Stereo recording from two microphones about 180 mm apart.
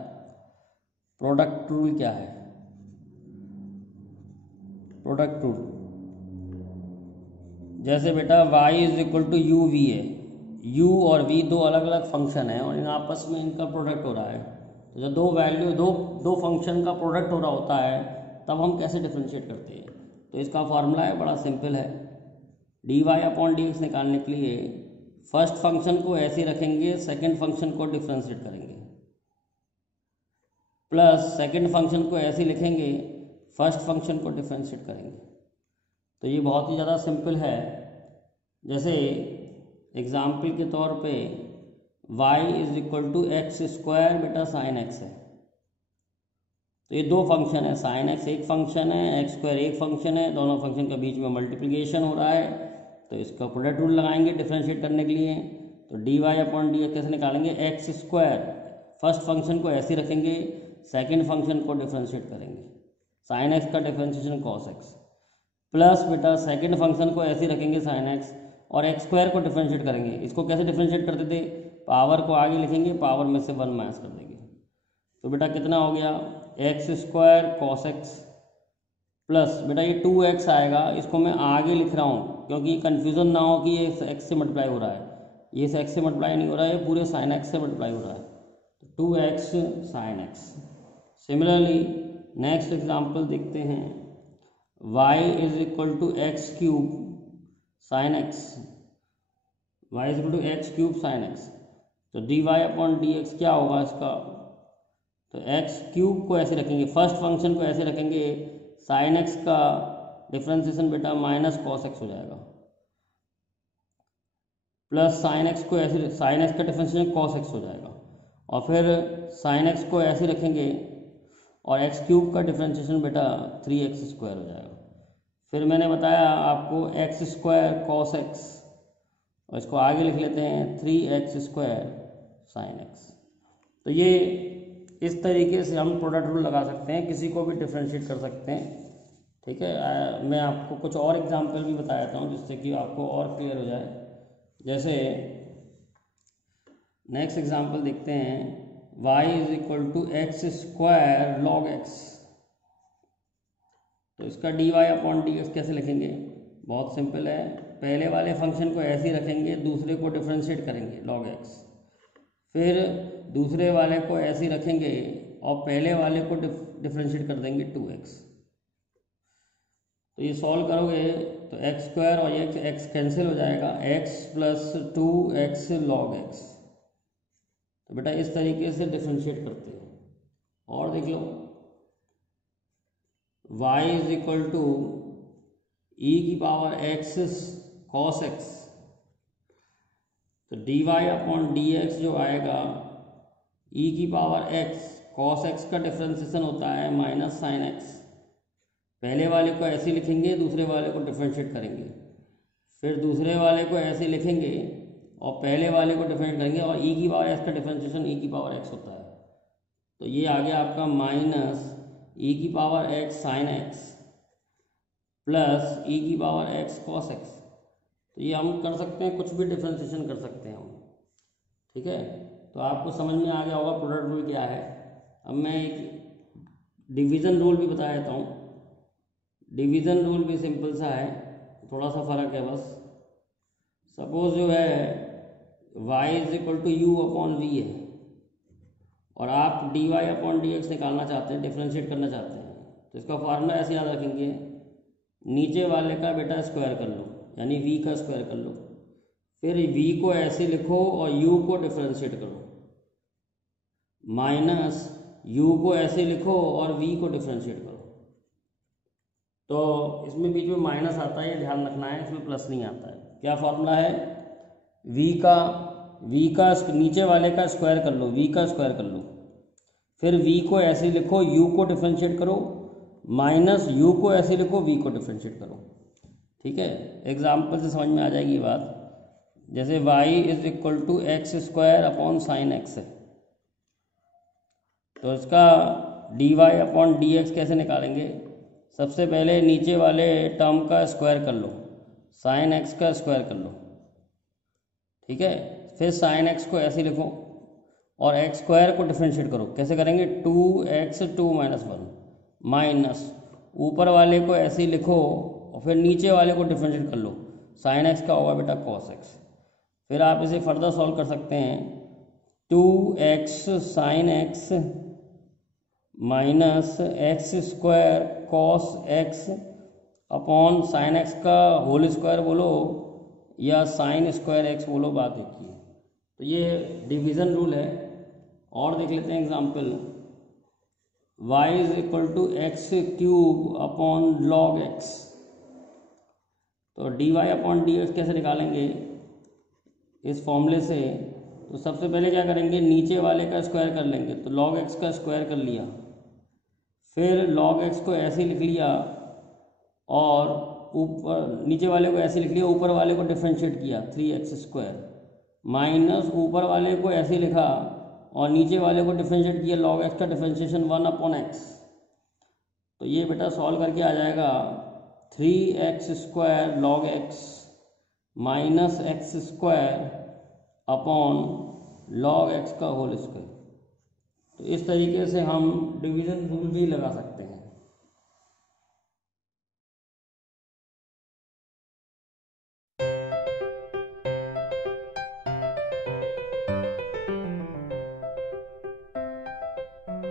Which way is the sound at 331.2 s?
35° left (ahead or behind).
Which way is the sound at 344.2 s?
35° left (ahead or behind).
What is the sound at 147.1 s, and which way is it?
A man's voice, 55° left (ahead or behind).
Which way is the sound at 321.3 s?
40° left (ahead or behind).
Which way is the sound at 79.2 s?
35° left (ahead or behind).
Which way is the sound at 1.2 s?
50° left (ahead or behind).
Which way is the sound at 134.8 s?
5° right (ahead or behind).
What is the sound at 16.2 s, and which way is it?
A man's voice, 15° left (ahead or behind).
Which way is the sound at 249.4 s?
45° left (ahead or behind).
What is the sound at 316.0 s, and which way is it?
A man's voice, 40° left (ahead or behind).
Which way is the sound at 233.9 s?
40° left (ahead or behind).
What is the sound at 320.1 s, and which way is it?
A man's voice, 40° left (ahead or behind).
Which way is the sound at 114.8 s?
30° left (ahead or behind).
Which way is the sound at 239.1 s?
45° left (ahead or behind).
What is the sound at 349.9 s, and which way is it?
A man's voice, 35° left (ahead or behind).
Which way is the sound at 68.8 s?
35° left (ahead or behind).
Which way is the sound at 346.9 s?
35° left (ahead or behind).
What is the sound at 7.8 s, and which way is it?
A man's voice, 45° left (ahead or behind).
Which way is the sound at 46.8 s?
40° left (ahead or behind).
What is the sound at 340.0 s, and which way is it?
A man's voice, 35° left (ahead or behind).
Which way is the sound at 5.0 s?
50° left (ahead or behind).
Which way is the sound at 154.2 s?
55° left (ahead or behind).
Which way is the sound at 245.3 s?
40° left (ahead or behind).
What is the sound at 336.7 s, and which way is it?
A man's voice, 35° left (ahead or behind).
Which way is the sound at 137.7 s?
15° left (ahead or behind).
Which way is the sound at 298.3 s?
45° left (ahead or behind).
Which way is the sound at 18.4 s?
35° left (ahead or behind).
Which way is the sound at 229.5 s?
45° left (ahead or behind).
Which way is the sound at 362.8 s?
30° left (ahead or behind).